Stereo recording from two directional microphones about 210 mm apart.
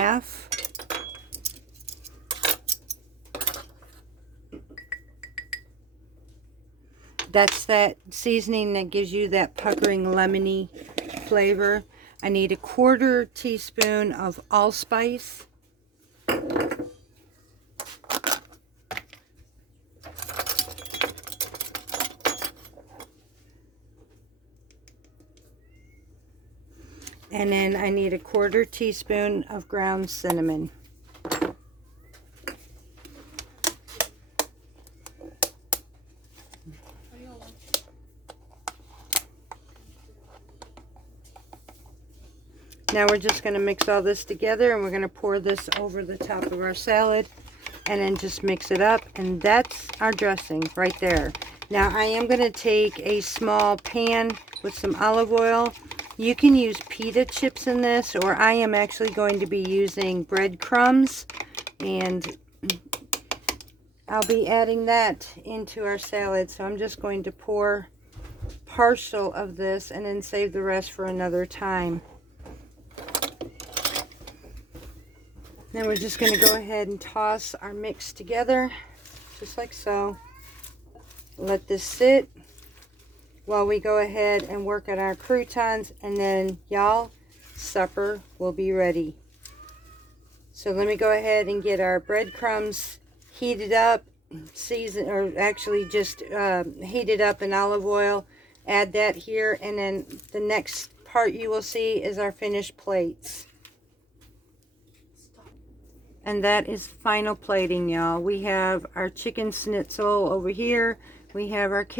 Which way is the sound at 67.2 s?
10° right (ahead or behind).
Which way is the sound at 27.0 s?
40° right (ahead or behind).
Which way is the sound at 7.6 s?
25° right (ahead or behind).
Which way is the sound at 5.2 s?
Centre (ahead or behind).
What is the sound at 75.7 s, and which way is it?
Speech, 5° left (ahead or behind).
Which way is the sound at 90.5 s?
5° right (ahead or behind).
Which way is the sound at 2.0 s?
30° right (ahead or behind).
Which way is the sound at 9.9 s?
45° right (ahead or behind).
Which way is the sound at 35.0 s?
5° right (ahead or behind).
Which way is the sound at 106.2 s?
10° left (ahead or behind).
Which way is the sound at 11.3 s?
45° right (ahead or behind).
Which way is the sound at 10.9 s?
30° right (ahead or behind).